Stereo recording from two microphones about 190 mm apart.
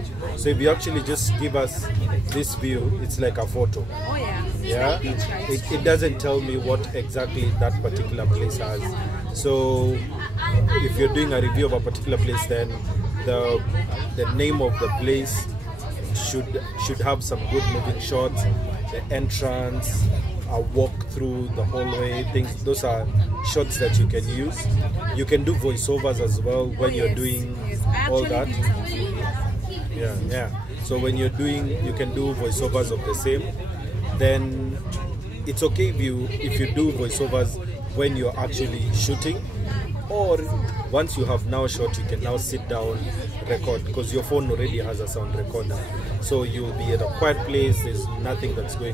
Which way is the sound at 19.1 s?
5° left (ahead or behind).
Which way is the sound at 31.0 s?
5° left (ahead or behind).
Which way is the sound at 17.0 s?
5° left (ahead or behind).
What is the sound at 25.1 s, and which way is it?
Speech, 5° left (ahead or behind).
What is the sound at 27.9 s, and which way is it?
Speech, 50° left (ahead or behind).